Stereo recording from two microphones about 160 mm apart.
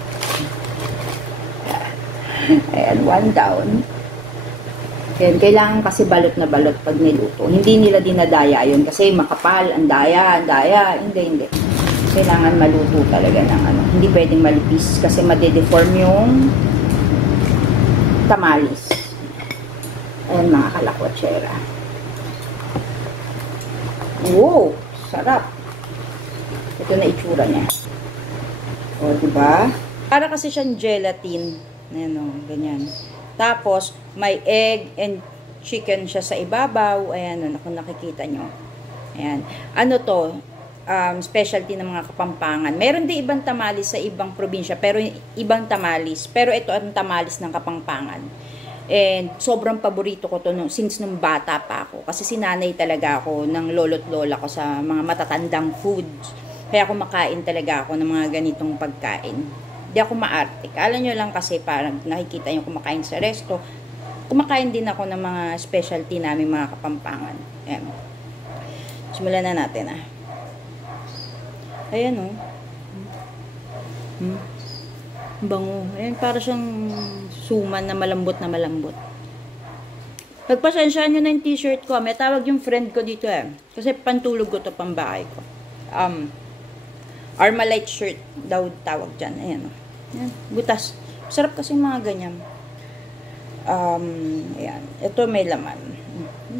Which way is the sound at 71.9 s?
Centre (ahead or behind).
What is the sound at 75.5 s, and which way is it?
A woman's voice, 10° right (ahead or behind).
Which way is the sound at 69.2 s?
5° right (ahead or behind).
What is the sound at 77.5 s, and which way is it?
A woman's voice, 10° right (ahead or behind).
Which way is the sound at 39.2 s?
5° right (ahead or behind).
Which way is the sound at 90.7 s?
5° right (ahead or behind).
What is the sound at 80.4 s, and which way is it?
A woman's voice, 5° right (ahead or behind).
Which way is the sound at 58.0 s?
5° right (ahead or behind).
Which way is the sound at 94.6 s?
5° right (ahead or behind).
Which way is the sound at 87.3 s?
Centre (ahead or behind).